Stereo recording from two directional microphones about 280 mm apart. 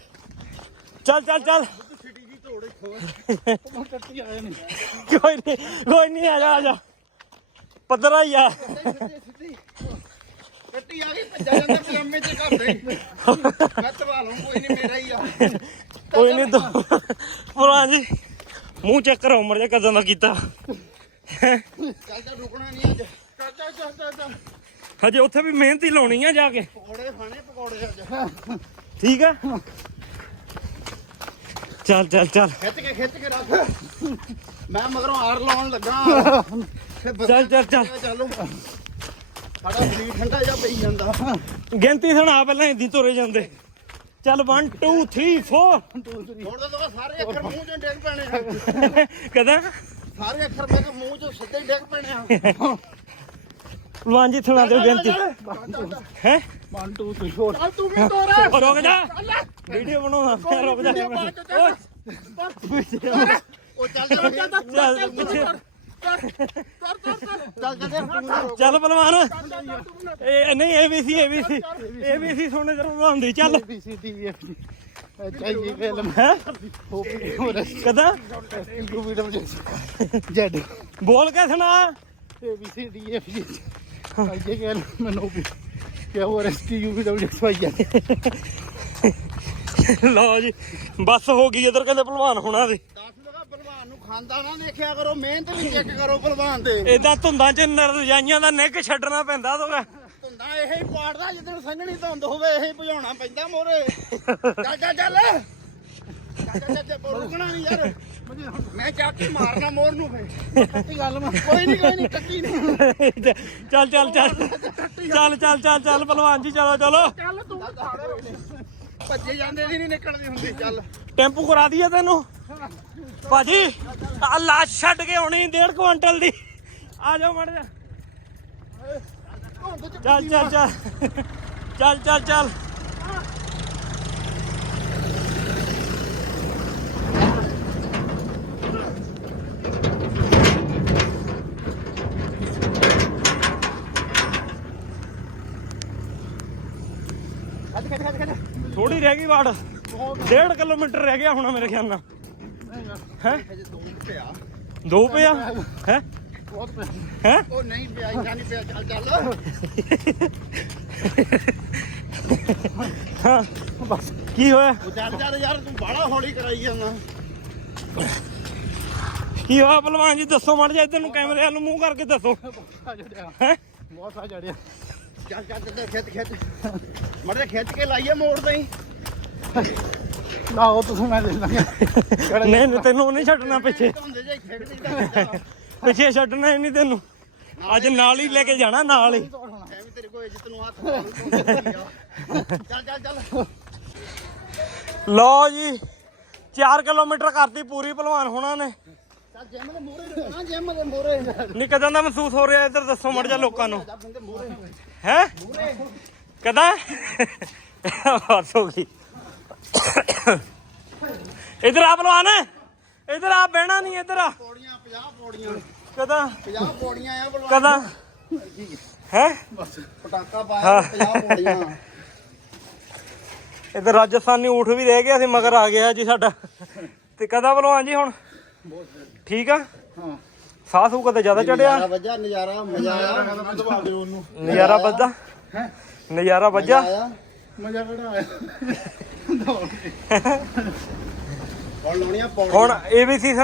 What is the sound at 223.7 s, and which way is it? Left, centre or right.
A man's voice, centre.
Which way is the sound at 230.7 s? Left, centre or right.
Centre.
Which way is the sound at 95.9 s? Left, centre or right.
Right.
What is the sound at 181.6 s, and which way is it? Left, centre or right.
Speech, right.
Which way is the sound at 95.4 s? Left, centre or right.
Right.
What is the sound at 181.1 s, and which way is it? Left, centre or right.
Speech, centre.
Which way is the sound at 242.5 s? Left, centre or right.
Centre.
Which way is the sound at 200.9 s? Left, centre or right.
Centre.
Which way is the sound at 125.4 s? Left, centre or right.
Right.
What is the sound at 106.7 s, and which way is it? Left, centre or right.
A man's voice, right.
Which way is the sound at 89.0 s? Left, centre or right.
Right.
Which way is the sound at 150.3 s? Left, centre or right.
Right.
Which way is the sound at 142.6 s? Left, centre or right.
Left.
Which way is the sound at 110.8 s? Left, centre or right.
Centre.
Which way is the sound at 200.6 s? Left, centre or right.
Right.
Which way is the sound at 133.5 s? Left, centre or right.
Centre.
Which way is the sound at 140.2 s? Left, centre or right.
Left.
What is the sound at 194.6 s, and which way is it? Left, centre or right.
A man's voice, centre.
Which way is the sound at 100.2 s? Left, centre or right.
Right.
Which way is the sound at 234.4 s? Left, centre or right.
Centre.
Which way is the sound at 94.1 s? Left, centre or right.
Right.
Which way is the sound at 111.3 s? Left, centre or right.
Right.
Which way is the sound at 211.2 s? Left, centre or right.
Centre.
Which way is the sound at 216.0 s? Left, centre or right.
Centre.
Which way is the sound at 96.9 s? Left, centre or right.
Right.